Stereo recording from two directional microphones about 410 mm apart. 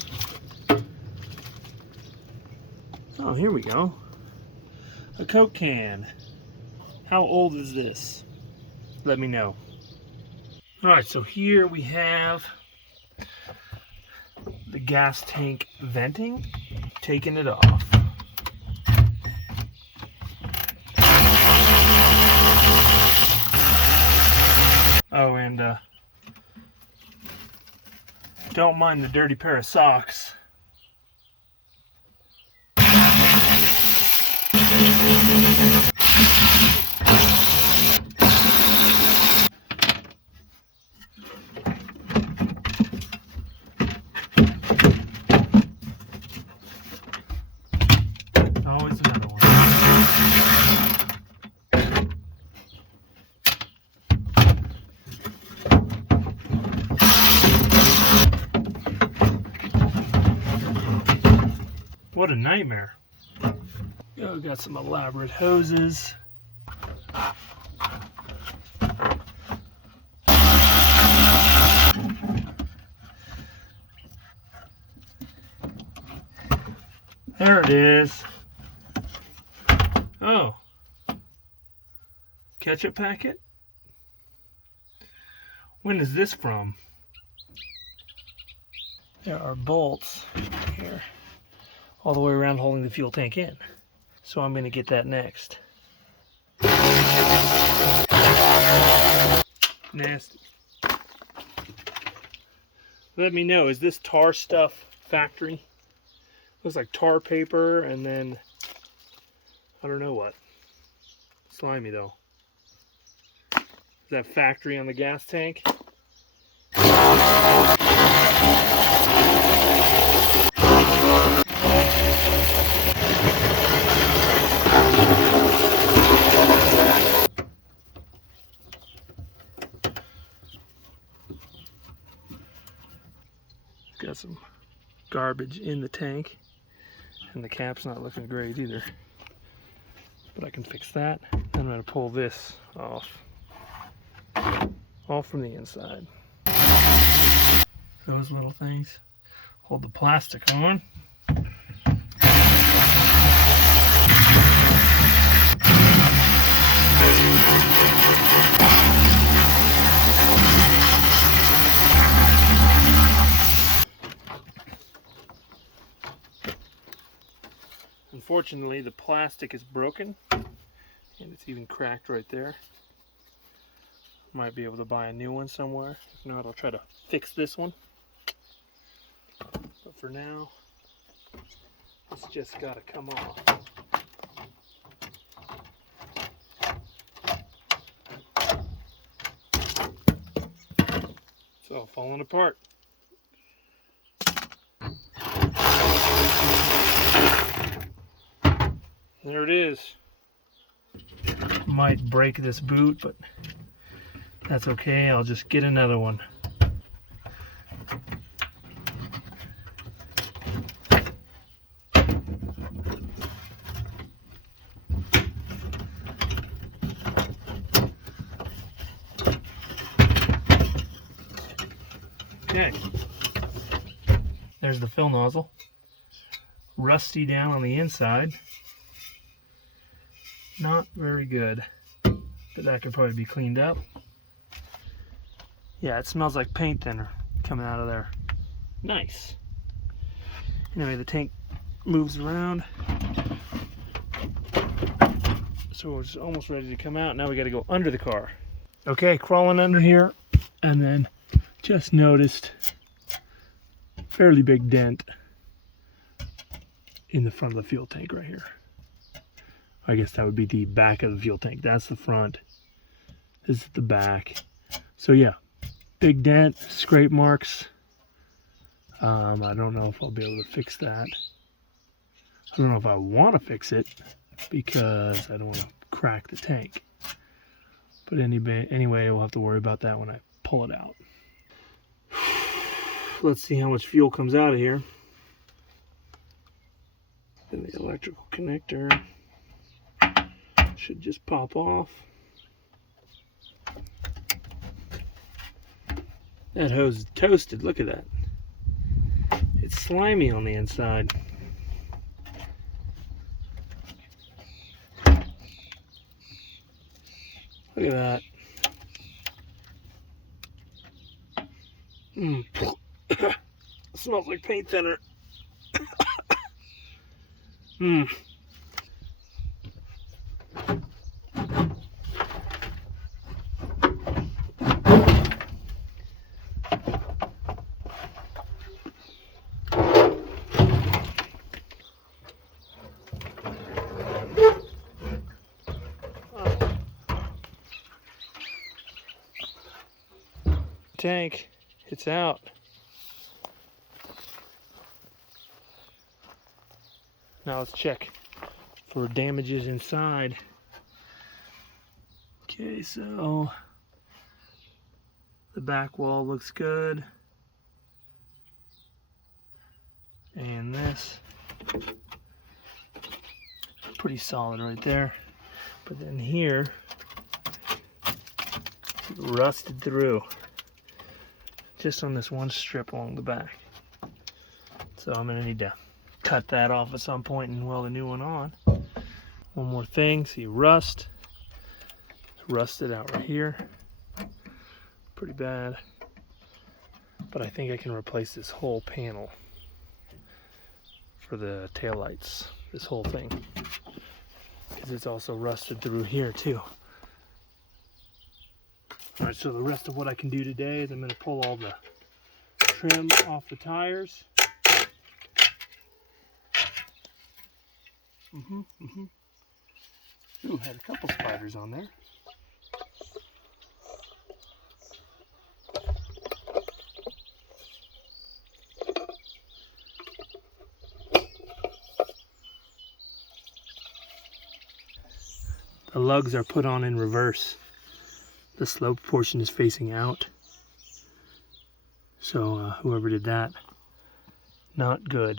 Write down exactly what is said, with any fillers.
Oh, here we go. A Coke can. How old is this? Let me know. Alright, so here we have the gas tank venting, taking it off. Oh, and uh, don't mind the dirty pair of socks. Always another one. What a nightmare. Oh, got some elaborate hoses. There it is. Oh. Ketchup packet? When is this from? There are bolts here all the way around holding the fuel tank in. So I'm going to get that next. Nasty. Let me know, is this tar stuff factory? Looks like tar paper and then I don't know what. Slimy though. Is that factory on the gas tank? Got some garbage in the tank, and the cap's not looking great either, but I can fix that. I'm going to pull this off all from the inside. Those little things hold the plastic on. Unfortunately, the plastic is broken, and it's even cracked right there. Might be able to buy a new one somewhere. If not, I'll try to fix this one. But for now, it's just got to come off. It's all falling apart. There it is. Might break this boot, but that's okay. I'll just get another one. Okay. There's the fill nozzle. Rusty down on the inside. Not very good, but that could probably be cleaned up. Yeah, it smells like paint thinner coming out of there. Nice. Anyway, the tank moves around, so it's almost ready to come out. Now we got to go under the car. Okay, crawling under here, and then just noticed a fairly big dent in the front of the fuel tank right here. I guess that would be the back of the fuel tank. That's the front. This is the back. So yeah, big dent, scrape marks. Um, I don't know if I'll be able to fix that. I don't know if I want to fix it because I don't want to crack the tank. But anyway, anyway, we'll have to worry about that when I pull it out. Let's see how much fuel comes out of here. And the electrical connector should just pop off. That hose is toasted. Look at that. It's slimy on the inside. Look at that. Mm. Smells like paint thinner. Hmm. Tank, it's out. Now let's check for damages inside. Okay, so the back wall looks good. And this, pretty solid right there. But then here, it's rusted through. Just on this one strip along the back. So I'm going to need to cut that off at some point and weld a new one on. One more thing, see rust. Rusted out right here. Pretty bad. But I think I can replace this whole panel for the taillights. This whole thing. Because it's also rusted through here too. Alright, so the rest of what I can do today is I'm going to pull all the trim off the tires. Mm-hmm, mm-hmm. Ooh, had a couple spiders on there. The lugs are put on in reverse. The slope portion is facing out. So uh, whoever did that, not good.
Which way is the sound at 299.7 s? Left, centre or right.
Centre.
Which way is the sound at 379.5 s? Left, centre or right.
Centre.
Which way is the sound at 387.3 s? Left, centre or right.
Centre.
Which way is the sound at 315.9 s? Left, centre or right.
Centre.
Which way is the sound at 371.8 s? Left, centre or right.
Centre.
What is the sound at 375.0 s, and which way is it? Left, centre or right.
Speech, centre.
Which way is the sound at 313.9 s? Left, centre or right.
Centre.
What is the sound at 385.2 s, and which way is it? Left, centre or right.
Speech, centre.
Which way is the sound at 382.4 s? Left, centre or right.
Centre.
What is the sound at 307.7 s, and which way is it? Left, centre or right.
Speech, centre.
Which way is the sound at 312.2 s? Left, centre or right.
Centre.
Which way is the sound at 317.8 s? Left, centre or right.
Centre.